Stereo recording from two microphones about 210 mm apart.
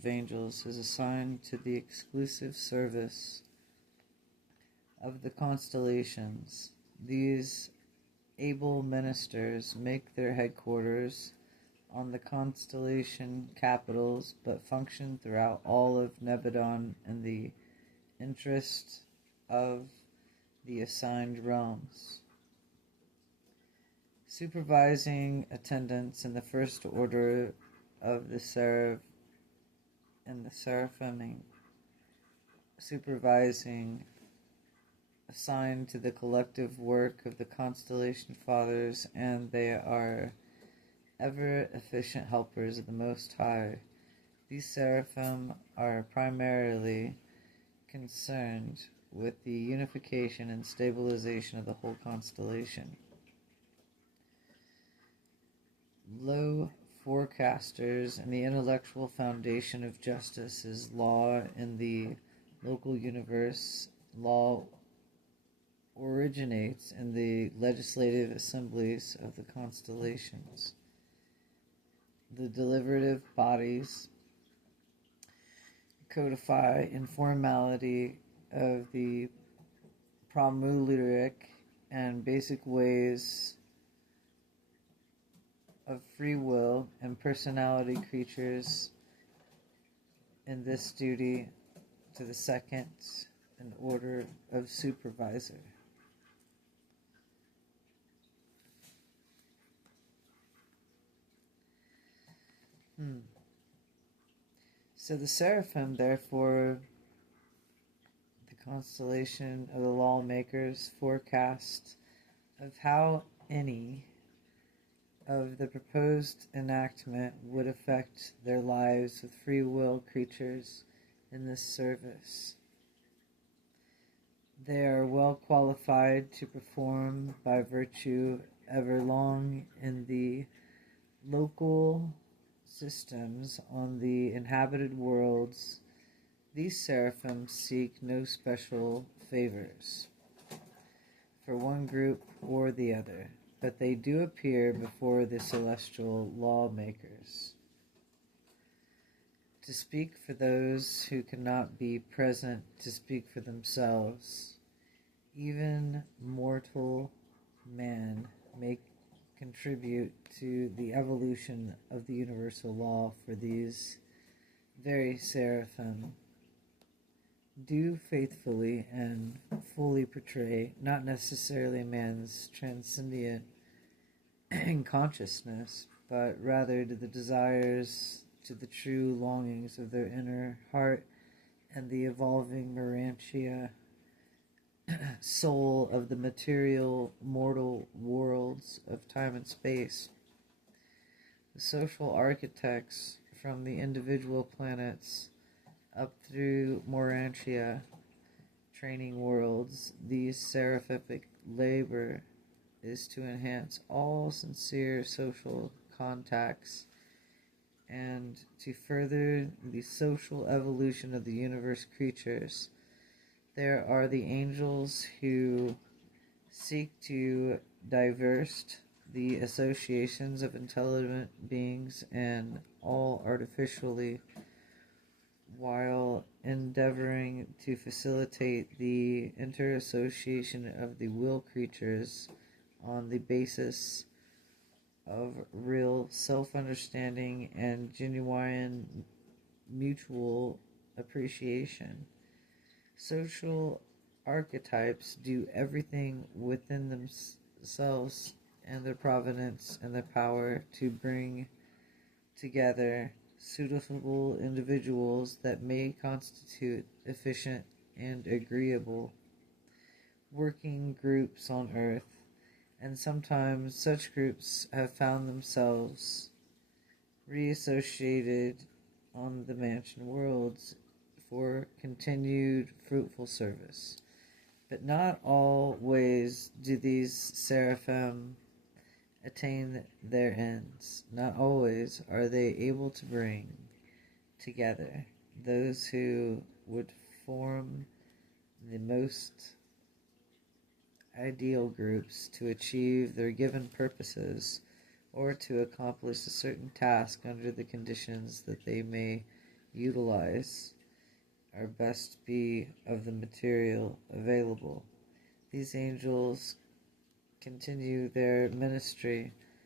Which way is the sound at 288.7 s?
45° right (ahead or behind).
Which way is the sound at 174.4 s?
45° right (ahead or behind).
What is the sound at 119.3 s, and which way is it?
Speech, 45° right (ahead or behind).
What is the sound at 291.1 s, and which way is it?
Speech, 45° right (ahead or behind).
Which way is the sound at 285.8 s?
45° right (ahead or behind).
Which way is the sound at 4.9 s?
45° right (ahead or behind).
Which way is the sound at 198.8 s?
45° right (ahead or behind).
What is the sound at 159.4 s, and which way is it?
Speech, 45° right (ahead or behind).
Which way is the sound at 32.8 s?
40° right (ahead or behind).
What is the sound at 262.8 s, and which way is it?
Speech, 45° right (ahead or behind).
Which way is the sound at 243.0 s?
45° right (ahead or behind).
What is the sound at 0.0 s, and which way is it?
Speech, 45° right (ahead or behind).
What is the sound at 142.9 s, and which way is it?
Speech, 45° right (ahead or behind).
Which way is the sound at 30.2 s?
40° right (ahead or behind).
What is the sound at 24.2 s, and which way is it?
Speech, 40° right (ahead or behind).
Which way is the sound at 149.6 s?
45° right (ahead or behind).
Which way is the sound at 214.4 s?
45° right (ahead or behind).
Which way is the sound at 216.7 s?
45° right (ahead or behind).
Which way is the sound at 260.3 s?
50° right (ahead or behind).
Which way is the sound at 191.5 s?
45° right (ahead or behind).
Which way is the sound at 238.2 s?
45° right (ahead or behind).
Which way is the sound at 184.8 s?
45° right (ahead or behind).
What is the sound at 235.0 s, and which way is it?
Speech, 45° right (ahead or behind).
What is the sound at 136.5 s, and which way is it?
Speech, 45° right (ahead or behind).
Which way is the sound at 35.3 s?
40° right (ahead or behind).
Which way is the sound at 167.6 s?
45° right (ahead or behind).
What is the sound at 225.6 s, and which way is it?
Speech, 45° right (ahead or behind).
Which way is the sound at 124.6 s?
45° right (ahead or behind).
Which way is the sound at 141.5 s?
45° right (ahead or behind).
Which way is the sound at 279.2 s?
45° right (ahead or behind).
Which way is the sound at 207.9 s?
45° right (ahead or behind).